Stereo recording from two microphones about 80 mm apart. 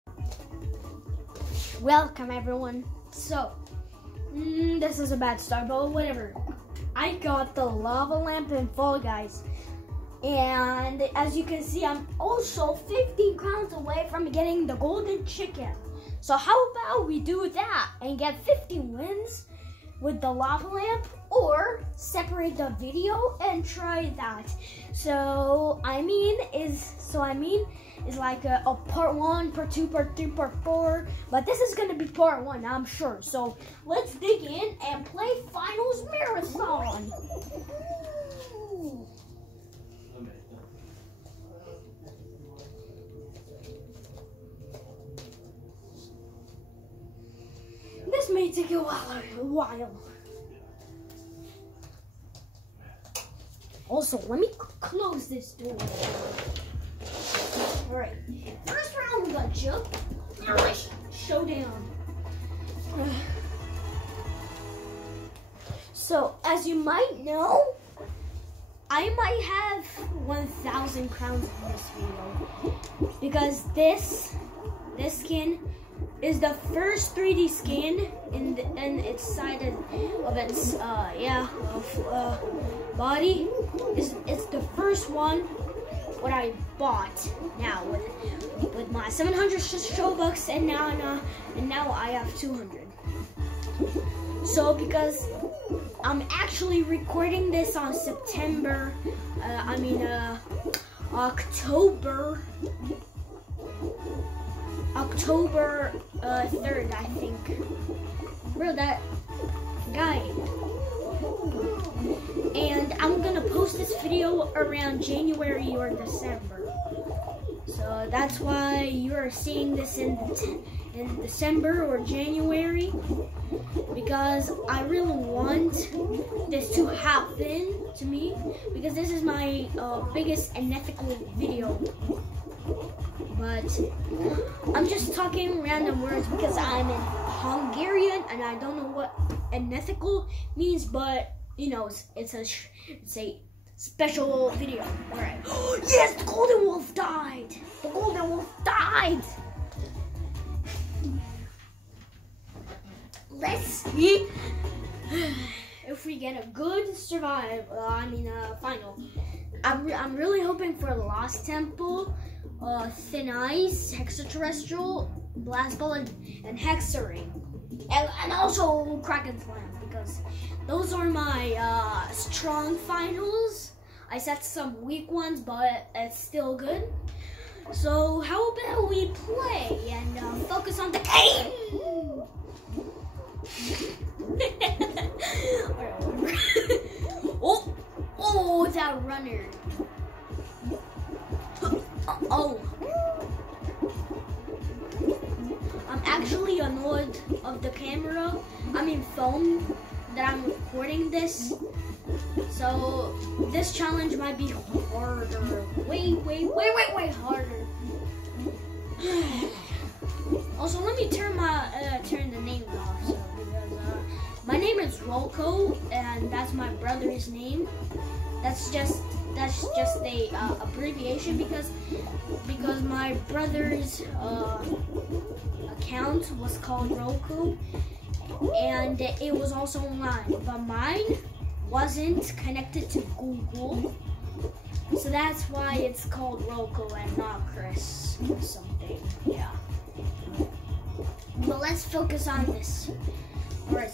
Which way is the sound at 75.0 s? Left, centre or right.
Centre.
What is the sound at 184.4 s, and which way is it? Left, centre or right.
Laughter, centre.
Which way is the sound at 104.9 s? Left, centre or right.
Centre.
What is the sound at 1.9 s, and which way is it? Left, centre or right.
A woman's voice, centre.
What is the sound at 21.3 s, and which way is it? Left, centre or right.
A child's voice, left.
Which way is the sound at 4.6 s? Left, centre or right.
Left.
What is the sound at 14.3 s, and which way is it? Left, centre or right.
A woman's voice, centre.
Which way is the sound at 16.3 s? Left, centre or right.
Centre.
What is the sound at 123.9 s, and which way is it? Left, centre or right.
Child singing, centre.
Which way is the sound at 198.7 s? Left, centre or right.
Centre.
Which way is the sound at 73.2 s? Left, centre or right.
Centre.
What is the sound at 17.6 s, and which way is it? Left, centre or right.
A child's voice, centre.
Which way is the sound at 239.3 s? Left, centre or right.
Right.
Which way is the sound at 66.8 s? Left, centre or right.
Right.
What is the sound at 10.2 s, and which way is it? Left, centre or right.
A woman's voice, left.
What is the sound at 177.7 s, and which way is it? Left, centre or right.
A woman's voice, centre.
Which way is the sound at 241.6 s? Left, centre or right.
Centre.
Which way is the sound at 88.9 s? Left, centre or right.
Centre.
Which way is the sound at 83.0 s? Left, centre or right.
Centre.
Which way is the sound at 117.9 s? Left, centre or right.
Centre.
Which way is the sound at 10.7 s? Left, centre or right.
Left.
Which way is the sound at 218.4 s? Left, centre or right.
Centre.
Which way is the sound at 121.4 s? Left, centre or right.
Centre.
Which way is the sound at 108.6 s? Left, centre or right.
Centre.